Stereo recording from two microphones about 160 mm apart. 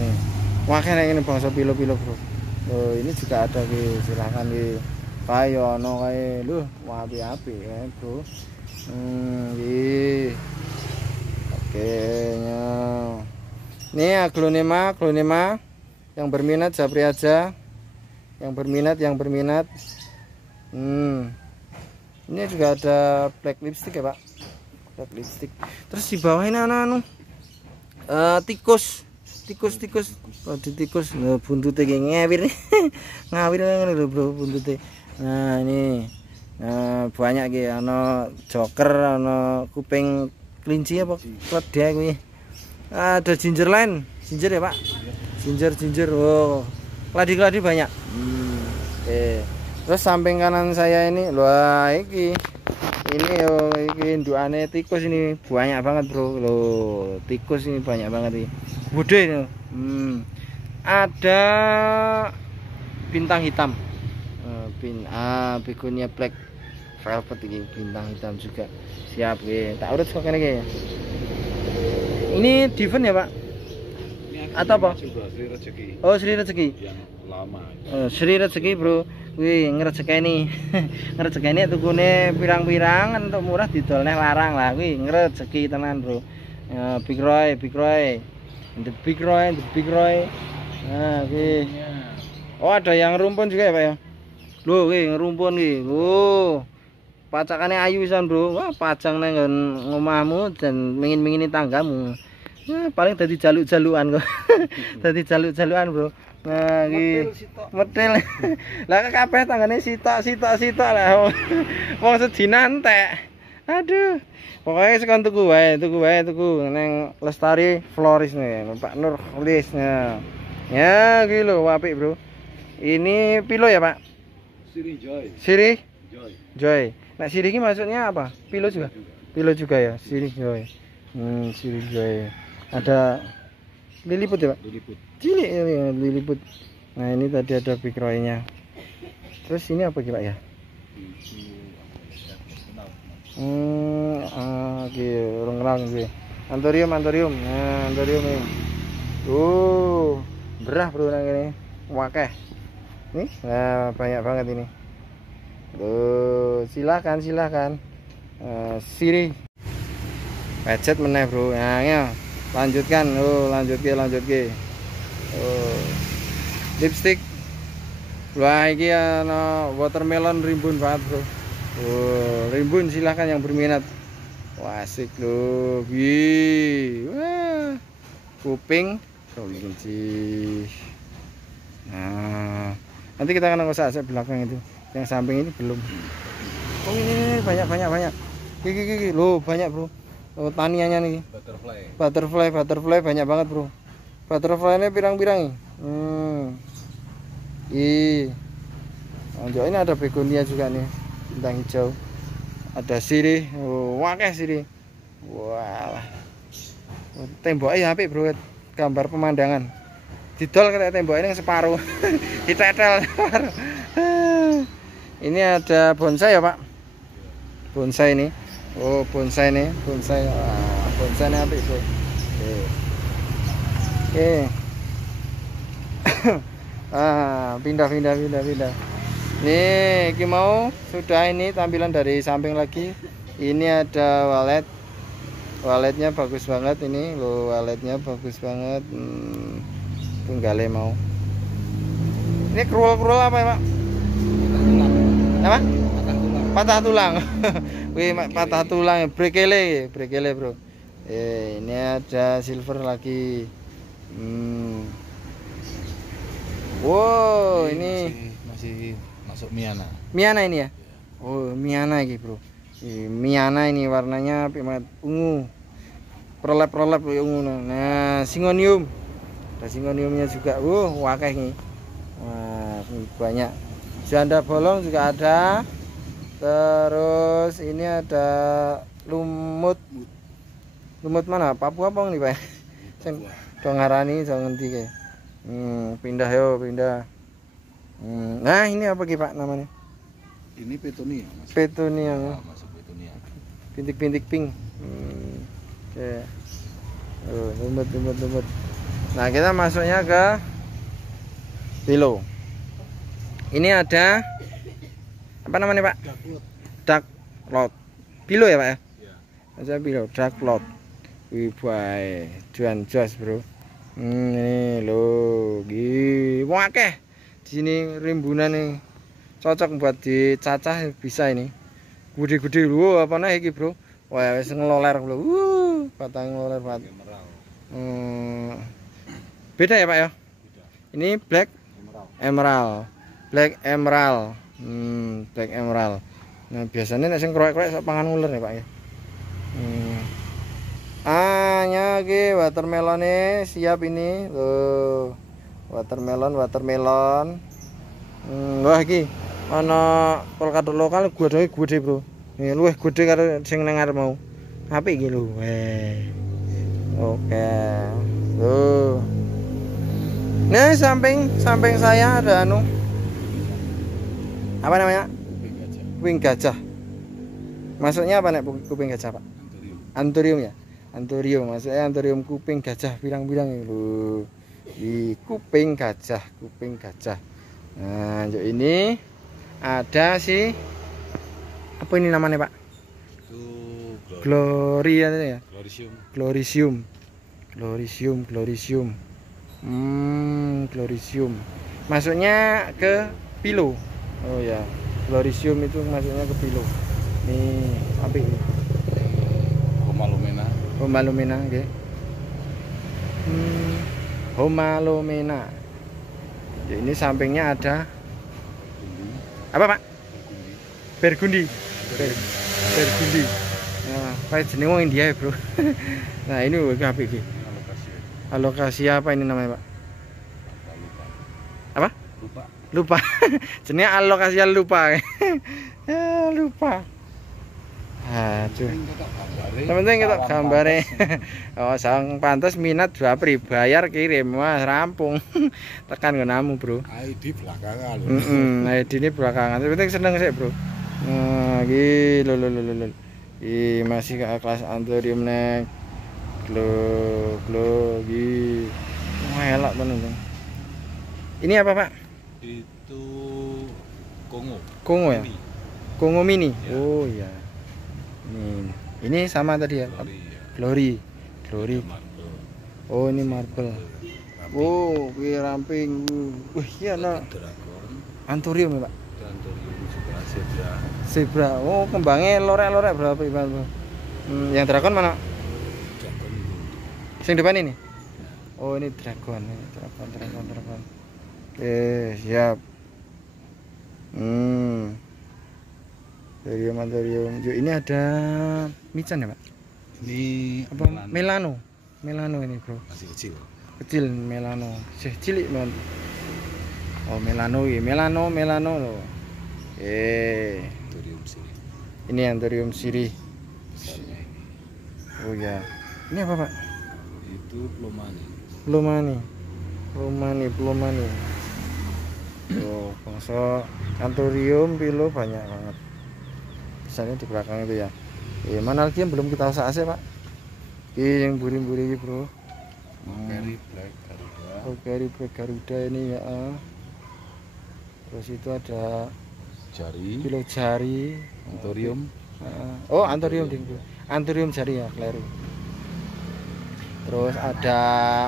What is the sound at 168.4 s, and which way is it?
Speech, 5° right (ahead or behind).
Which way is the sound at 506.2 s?
10° right (ahead or behind).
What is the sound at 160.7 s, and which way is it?
Speech, centre (ahead or behind).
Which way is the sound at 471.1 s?
20° right (ahead or behind).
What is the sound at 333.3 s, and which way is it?
Speech, 25° left (ahead or behind).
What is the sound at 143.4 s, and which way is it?
Bird, 10° left (ahead or behind).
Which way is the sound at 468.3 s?
20° right (ahead or behind).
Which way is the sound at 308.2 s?
5° left (ahead or behind).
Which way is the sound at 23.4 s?
5° right (ahead or behind).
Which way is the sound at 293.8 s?
5° right (ahead or behind).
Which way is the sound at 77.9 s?
10° left (ahead or behind).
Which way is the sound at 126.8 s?
10° left (ahead or behind).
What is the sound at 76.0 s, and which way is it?
Speech, 15° left (ahead or behind).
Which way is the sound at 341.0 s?
Centre (ahead or behind).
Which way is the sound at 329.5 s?
30° left (ahead or behind).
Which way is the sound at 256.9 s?
5° right (ahead or behind).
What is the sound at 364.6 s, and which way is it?
Speech, centre (ahead or behind).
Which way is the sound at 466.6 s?
15° left (ahead or behind).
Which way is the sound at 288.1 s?
5° right (ahead or behind).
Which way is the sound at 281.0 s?
10° right (ahead or behind).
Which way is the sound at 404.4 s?
5° right (ahead or behind).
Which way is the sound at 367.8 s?
Centre (ahead or behind).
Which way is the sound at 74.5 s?
10° left (ahead or behind).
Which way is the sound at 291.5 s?
10° right (ahead or behind).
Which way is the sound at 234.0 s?
Centre (ahead or behind).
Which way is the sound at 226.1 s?
15° left (ahead or behind).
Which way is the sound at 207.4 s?
Centre (ahead or behind).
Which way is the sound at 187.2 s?
25° left (ahead or behind).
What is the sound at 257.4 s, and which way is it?
Speech, 10° right (ahead or behind).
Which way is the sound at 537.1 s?
15° right (ahead or behind).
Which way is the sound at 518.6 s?
20° right (ahead or behind).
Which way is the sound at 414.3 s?
5° left (ahead or behind).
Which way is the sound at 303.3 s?
5° left (ahead or behind).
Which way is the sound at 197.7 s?
5° left (ahead or behind).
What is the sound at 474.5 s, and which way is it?
Speech, 10° right (ahead or behind).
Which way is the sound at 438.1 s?
Centre (ahead or behind).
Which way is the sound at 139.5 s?
15° left (ahead or behind).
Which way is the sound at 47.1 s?
5° right (ahead or behind).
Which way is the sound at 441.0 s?
15° left (ahead or behind).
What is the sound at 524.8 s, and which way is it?
Speech, 5° right (ahead or behind).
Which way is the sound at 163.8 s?
Centre (ahead or behind).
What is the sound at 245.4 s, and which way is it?
A man's voice, 5° right (ahead or behind).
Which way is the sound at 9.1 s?
10° right (ahead or behind).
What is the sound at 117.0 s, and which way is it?
Speech, 25° left (ahead or behind).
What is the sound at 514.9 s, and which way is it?
Speech, centre (ahead or behind).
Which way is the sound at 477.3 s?
10° right (ahead or behind).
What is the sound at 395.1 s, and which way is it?
Speech, 10° right (ahead or behind).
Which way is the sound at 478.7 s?
5° left (ahead or behind).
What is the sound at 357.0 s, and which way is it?
Speech, 5° right (ahead or behind).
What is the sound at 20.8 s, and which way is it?
Speech, 5° right (ahead or behind).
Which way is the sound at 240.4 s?
5° left (ahead or behind).